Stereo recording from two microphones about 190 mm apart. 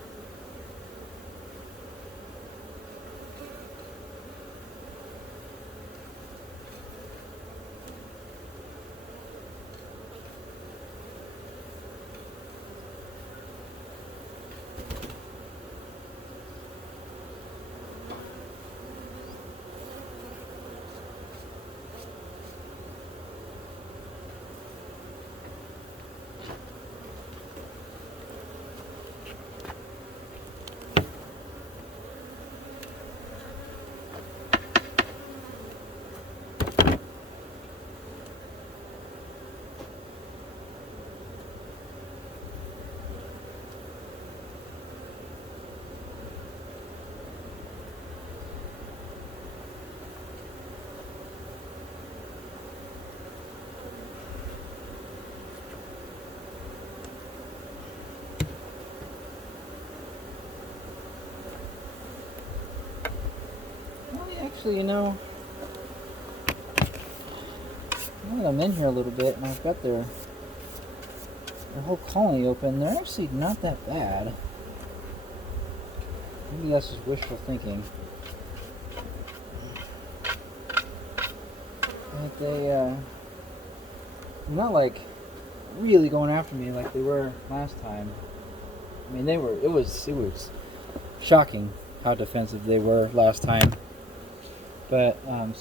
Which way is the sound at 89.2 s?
5° left (ahead or behind).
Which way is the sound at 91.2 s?
20° right (ahead or behind).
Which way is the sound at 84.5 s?
25° right (ahead or behind).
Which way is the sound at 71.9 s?
25° right (ahead or behind).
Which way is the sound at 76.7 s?
25° right (ahead or behind).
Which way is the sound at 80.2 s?
10° right (ahead or behind).